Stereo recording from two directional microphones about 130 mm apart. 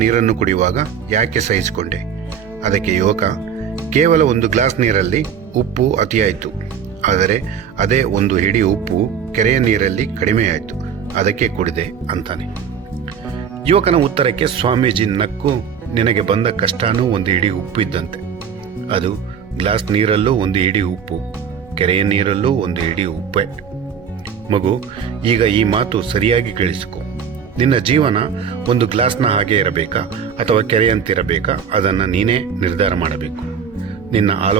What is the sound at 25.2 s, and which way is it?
Speech, 45° right (ahead or behind).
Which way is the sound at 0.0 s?
75° right (ahead or behind).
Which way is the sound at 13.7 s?
50° right (ahead or behind).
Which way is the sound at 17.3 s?
50° right (ahead or behind).